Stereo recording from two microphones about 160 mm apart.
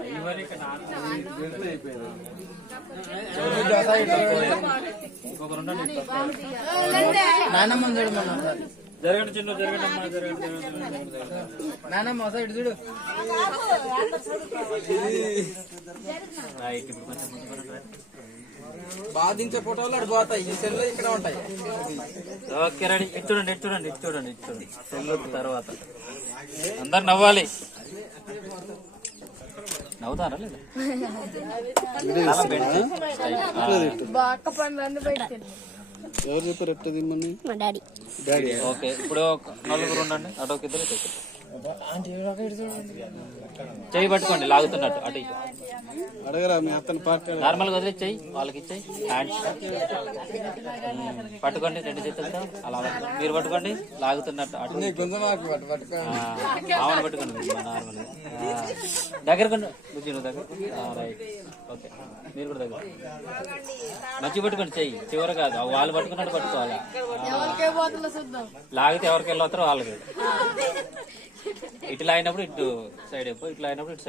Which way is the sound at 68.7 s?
10° left (ahead or behind).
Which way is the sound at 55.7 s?
30° left (ahead or behind).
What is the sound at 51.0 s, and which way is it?
A man's voice, 5° left (ahead or behind).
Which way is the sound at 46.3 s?
60° left (ahead or behind).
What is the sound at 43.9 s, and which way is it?
A man's voice, 5° left (ahead or behind).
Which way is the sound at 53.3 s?
Centre (ahead or behind).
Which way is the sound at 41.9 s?
40° left (ahead or behind).